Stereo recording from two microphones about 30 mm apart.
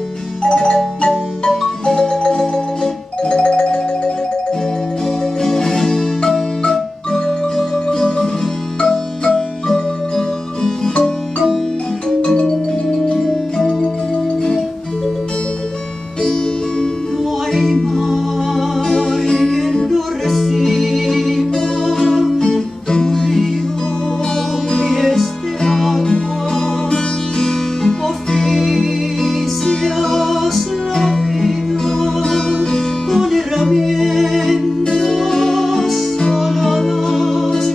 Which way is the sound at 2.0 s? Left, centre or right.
Left.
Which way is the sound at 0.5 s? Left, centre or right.
Left.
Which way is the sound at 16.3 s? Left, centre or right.
Left.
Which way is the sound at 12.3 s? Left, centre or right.
Centre.